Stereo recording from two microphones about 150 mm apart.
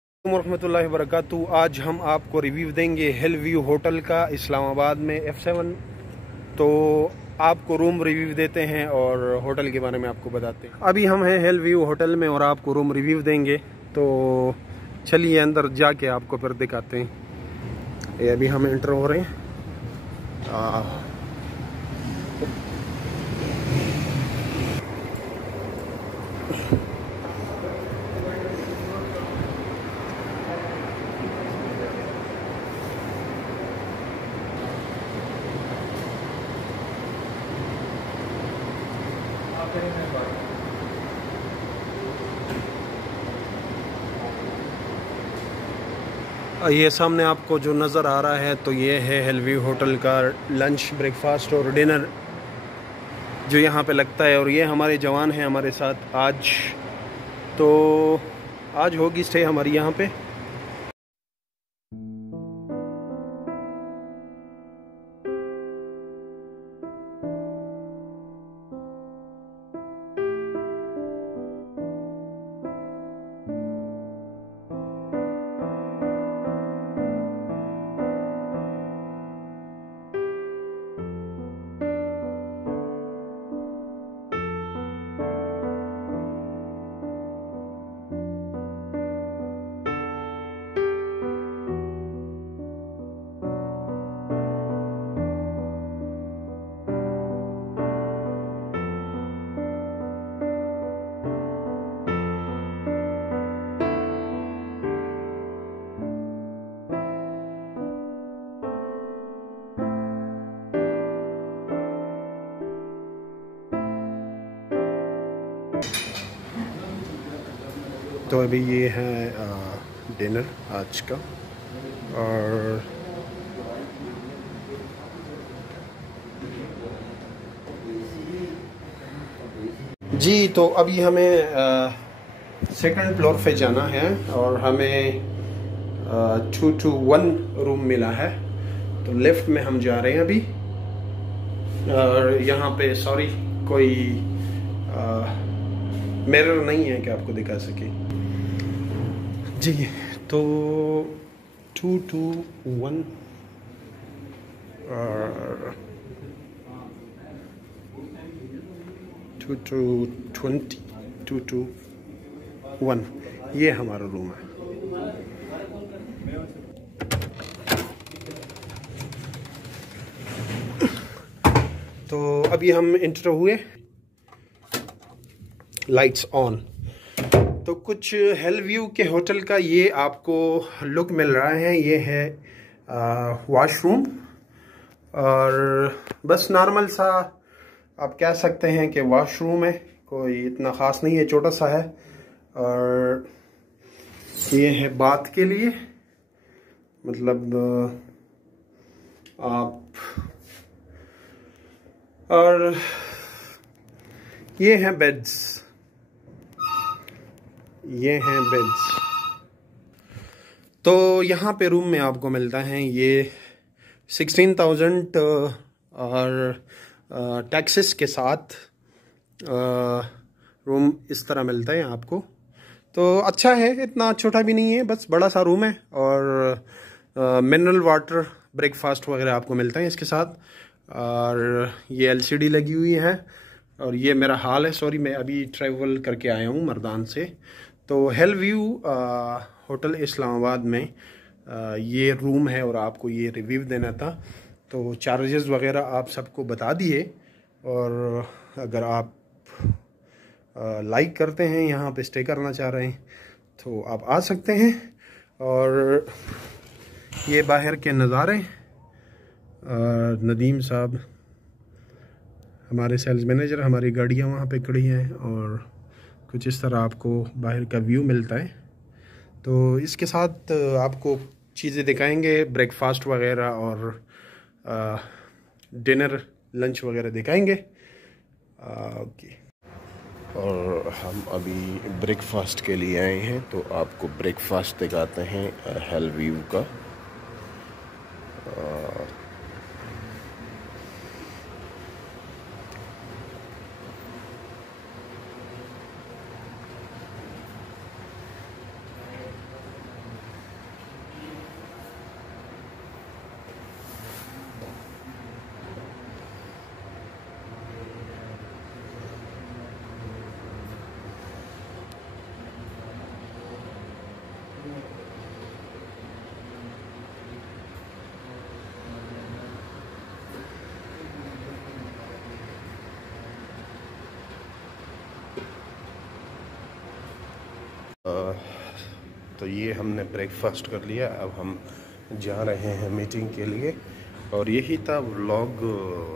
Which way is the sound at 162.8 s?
20° right (ahead or behind).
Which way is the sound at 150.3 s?
35° right (ahead or behind).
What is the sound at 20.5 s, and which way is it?
Speech, 25° right (ahead or behind).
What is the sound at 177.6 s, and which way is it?
Speech, 20° right (ahead or behind).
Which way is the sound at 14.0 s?
10° left (ahead or behind).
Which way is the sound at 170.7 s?
30° right (ahead or behind).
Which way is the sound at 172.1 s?
20° right (ahead or behind).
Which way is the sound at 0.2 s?
10° right (ahead or behind).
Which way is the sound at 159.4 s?
15° right (ahead or behind).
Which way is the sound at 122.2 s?
10° right (ahead or behind).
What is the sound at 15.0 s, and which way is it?
Speech, 30° right (ahead or behind).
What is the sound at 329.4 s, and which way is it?
Speech, 5° right (ahead or behind).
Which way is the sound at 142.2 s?
20° right (ahead or behind).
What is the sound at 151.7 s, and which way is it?
Speech, 45° right (ahead or behind).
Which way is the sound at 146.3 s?
15° right (ahead or behind).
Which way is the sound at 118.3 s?
15° right (ahead or behind).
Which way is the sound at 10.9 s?
20° right (ahead or behind).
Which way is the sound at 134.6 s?
10° right (ahead or behind).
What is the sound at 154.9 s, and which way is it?
Speech, 10° right (ahead or behind).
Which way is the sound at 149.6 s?
15° right (ahead or behind).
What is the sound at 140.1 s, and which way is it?
Speech, 15° right (ahead or behind).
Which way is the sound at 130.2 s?
35° right (ahead or behind).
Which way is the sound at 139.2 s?
5° left (ahead or behind).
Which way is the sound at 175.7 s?
30° right (ahead or behind).